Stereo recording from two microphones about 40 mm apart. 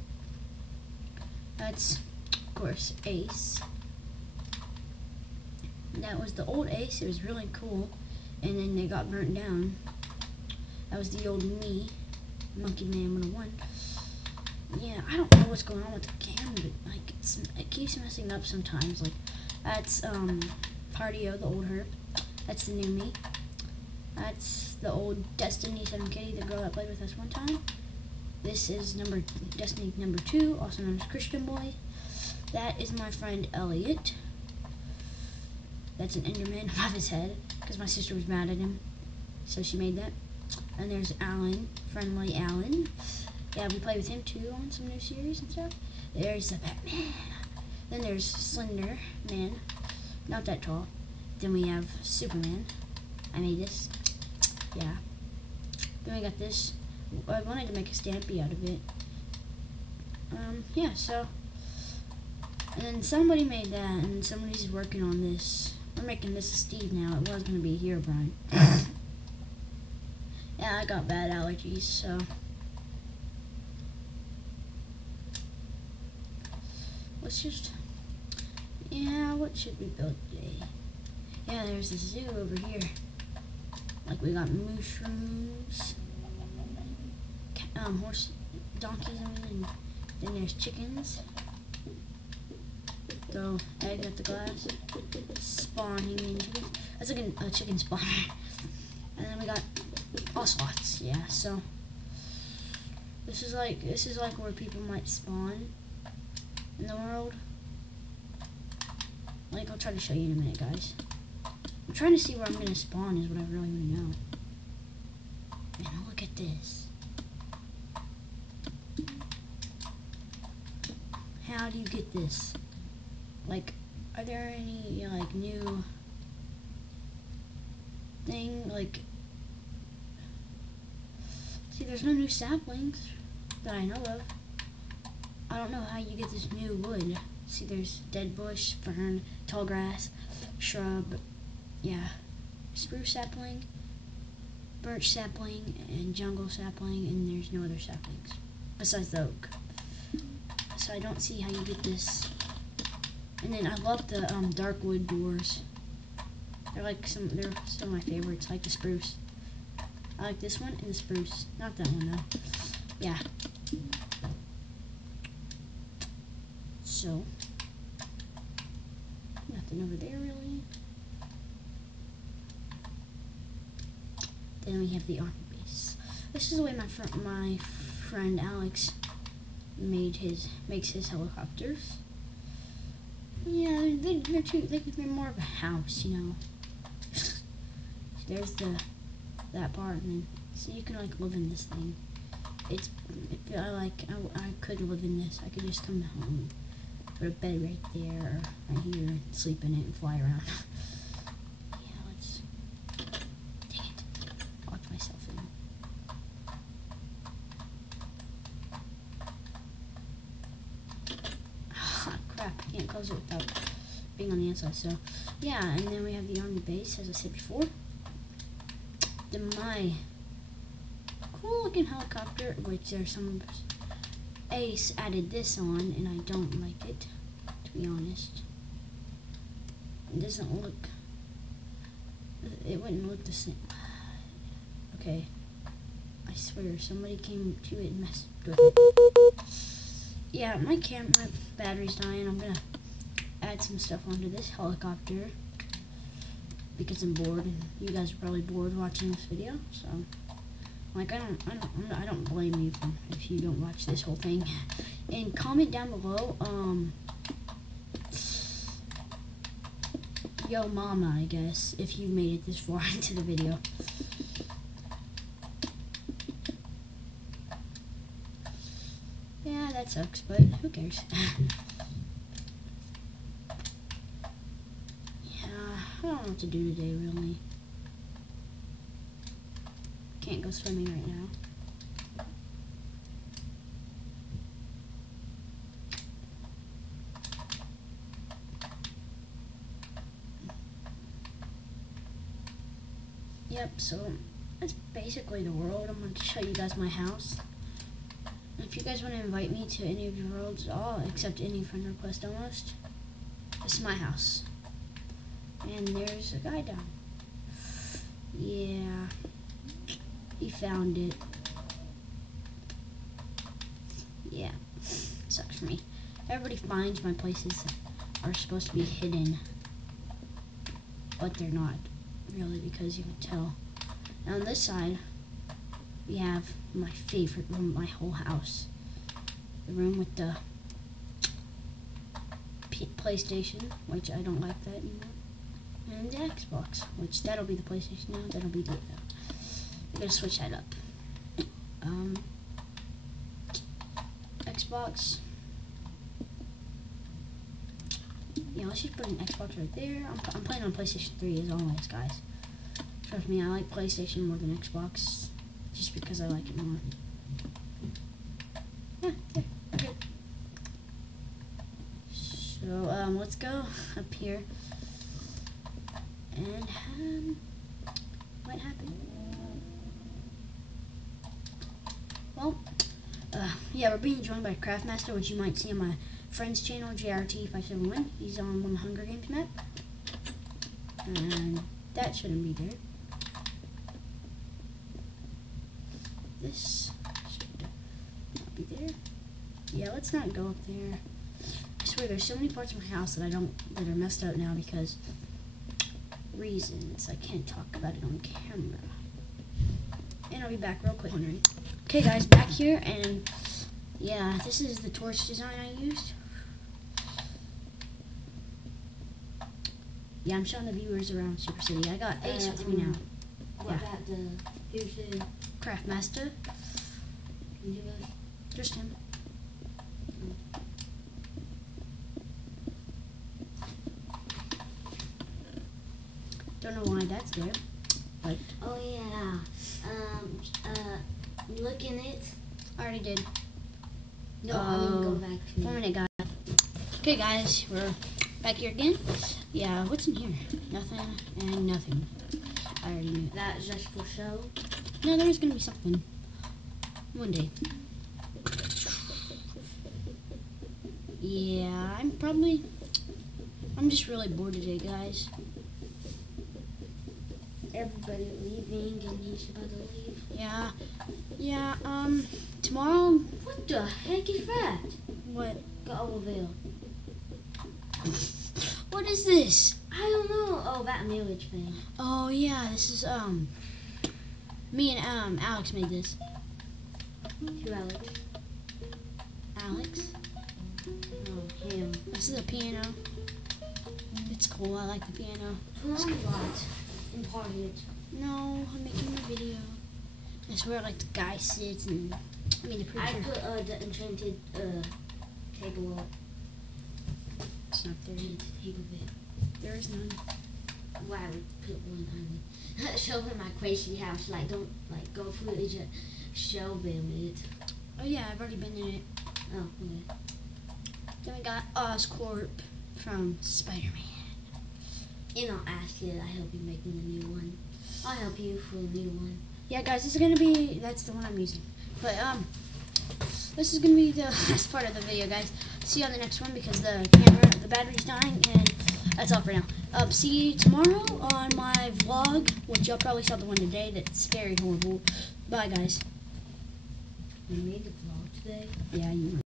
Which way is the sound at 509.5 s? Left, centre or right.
Right.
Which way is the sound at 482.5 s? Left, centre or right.
Centre.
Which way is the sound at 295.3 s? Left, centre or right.
Centre.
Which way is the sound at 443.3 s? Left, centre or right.
Centre.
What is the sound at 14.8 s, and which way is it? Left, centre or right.
Speech, centre.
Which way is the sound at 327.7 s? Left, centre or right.
Centre.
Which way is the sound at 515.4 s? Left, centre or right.
Centre.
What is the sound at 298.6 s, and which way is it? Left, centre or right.
A woman's voice, right.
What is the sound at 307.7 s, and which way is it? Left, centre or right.
Snort, right.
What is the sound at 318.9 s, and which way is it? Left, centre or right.
A woman's voice, centre.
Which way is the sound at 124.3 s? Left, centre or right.
Centre.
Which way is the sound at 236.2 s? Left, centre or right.
Centre.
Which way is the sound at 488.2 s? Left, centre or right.
Centre.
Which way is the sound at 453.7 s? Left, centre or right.
Right.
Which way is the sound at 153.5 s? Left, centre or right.
Centre.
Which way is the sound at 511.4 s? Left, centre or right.
Centre.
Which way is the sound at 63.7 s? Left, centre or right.
Centre.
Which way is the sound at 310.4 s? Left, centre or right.
Right.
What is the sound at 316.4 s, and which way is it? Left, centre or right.
A woman's voice, centre.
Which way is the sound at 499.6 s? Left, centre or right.
Right.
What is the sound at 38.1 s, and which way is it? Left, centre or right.
A woman's voice, centre.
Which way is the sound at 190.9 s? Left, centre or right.
Centre.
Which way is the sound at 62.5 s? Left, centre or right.
Right.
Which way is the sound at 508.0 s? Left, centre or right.
Centre.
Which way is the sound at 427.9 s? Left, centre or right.
Centre.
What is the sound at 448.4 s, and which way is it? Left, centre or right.
Coin, right.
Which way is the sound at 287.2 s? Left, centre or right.
Right.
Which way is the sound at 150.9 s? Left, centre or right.
Centre.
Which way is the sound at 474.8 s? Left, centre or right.
Centre.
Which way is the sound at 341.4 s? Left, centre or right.
Centre.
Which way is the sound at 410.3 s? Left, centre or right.
Centre.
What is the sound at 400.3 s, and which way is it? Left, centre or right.
A woman's voice, centre.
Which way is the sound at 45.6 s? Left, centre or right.
Centre.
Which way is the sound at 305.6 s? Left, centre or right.
Right.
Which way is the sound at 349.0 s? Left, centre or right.
Right.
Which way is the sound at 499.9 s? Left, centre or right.
Right.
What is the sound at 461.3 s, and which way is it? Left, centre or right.
A woman's voice, centre.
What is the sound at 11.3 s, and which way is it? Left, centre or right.
Speech, right.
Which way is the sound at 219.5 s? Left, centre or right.
Centre.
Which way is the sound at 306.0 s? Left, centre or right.
Centre.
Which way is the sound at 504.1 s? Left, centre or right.
Right.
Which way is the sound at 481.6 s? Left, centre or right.
Right.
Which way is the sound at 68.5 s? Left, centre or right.
Right.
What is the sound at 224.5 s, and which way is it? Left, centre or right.
A woman's voice, centre.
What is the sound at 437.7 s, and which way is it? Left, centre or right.
Speech, right.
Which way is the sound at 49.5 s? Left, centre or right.
Right.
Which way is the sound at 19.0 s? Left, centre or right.
Right.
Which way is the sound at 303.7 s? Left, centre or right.
Centre.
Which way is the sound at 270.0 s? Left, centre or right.
Centre.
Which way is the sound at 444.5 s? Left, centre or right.
Right.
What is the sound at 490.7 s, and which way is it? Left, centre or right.
A woman's voice, centre.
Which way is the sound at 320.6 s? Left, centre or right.
Centre.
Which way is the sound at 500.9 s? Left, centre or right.
Centre.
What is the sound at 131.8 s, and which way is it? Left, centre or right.
Speech, right.